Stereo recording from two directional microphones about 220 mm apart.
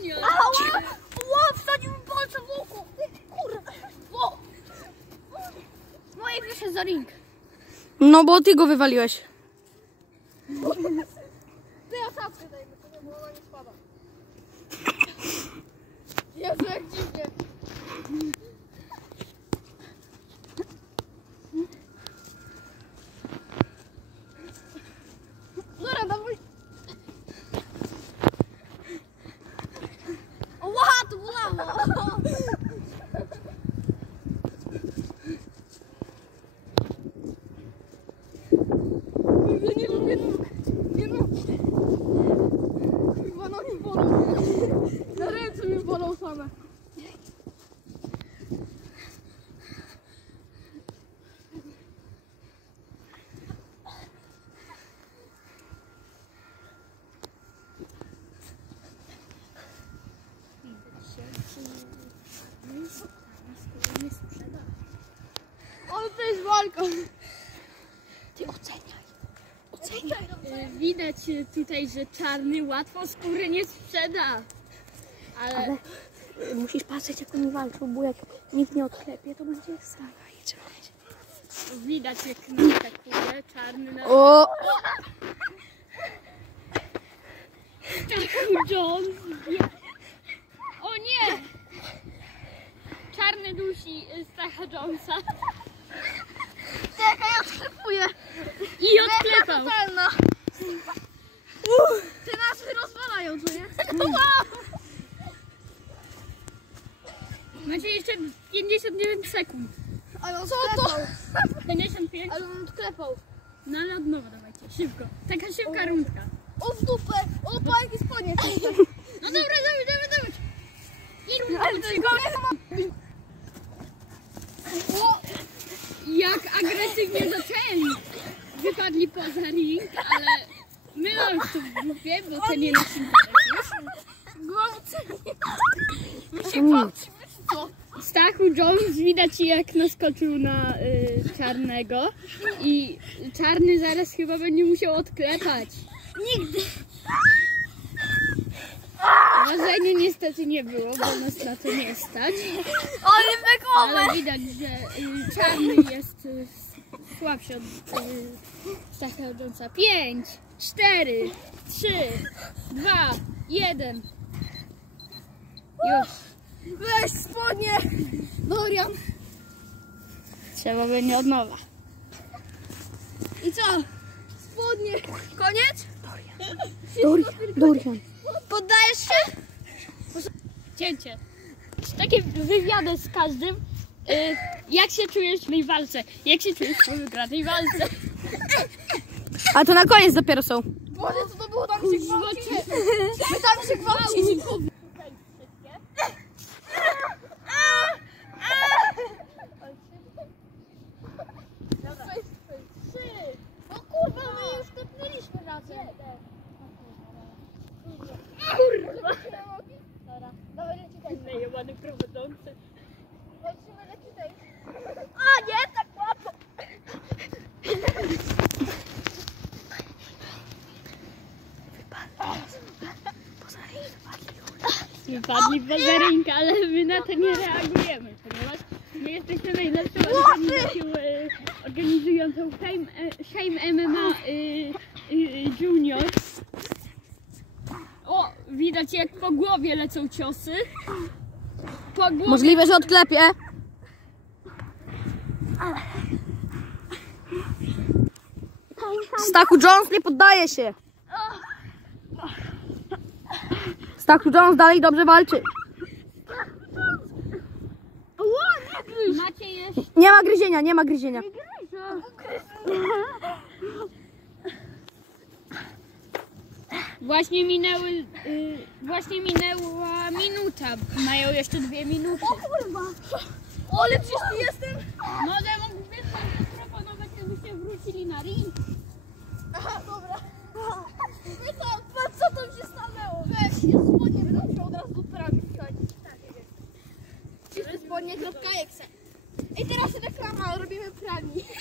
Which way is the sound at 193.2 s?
10° right (ahead or behind).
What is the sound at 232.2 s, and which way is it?
Speech, 40° left (ahead or behind).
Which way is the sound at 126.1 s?
45° right (ahead or behind).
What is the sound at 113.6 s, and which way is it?
Speech, 50° right (ahead or behind).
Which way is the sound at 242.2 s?
20° left (ahead or behind).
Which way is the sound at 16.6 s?
5° left (ahead or behind).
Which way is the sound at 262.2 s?
10° right (ahead or behind).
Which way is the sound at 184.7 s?
30° left (ahead or behind).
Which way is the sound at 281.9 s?
15° left (ahead or behind).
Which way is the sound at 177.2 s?
45° right (ahead or behind).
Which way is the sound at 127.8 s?
Centre (ahead or behind).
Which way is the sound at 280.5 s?
15° left (ahead or behind).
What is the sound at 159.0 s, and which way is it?
A woman's voice, 25° right (ahead or behind).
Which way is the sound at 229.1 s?
35° left (ahead or behind).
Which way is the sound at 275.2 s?
35° left (ahead or behind).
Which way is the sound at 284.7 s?
5° right (ahead or behind).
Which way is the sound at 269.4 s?
40° left (ahead or behind).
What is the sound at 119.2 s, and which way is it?
Speech, 50° right (ahead or behind).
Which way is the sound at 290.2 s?
10° right (ahead or behind).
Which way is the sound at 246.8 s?
Centre (ahead or behind).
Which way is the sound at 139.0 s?
35° right (ahead or behind).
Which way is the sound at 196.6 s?
Centre (ahead or behind).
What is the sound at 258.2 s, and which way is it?
Dog, 10° right (ahead or behind).